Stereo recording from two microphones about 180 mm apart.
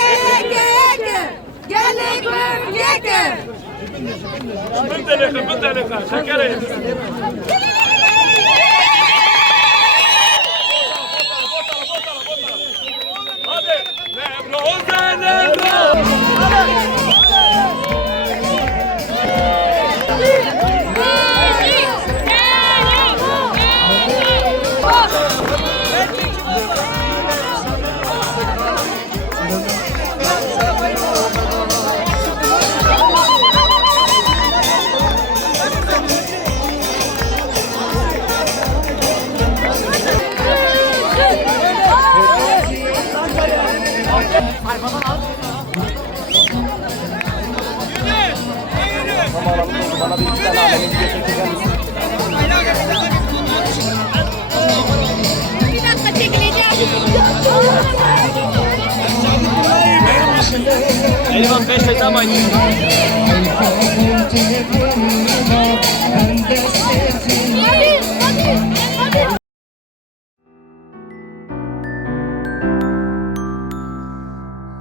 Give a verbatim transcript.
بالدلقة بالدلقة شكرا Bana bir iki tane alemini çeker misin? Bir dakika çekileceğim. Elvan beş şeytan var.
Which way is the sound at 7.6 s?
65° left (ahead or behind).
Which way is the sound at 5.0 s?
10° left (ahead or behind).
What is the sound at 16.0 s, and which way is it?
Music, 30° right (ahead or behind).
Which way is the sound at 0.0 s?
35° left (ahead or behind).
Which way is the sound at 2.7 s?
30° left (ahead or behind).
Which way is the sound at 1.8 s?
30° left (ahead or behind).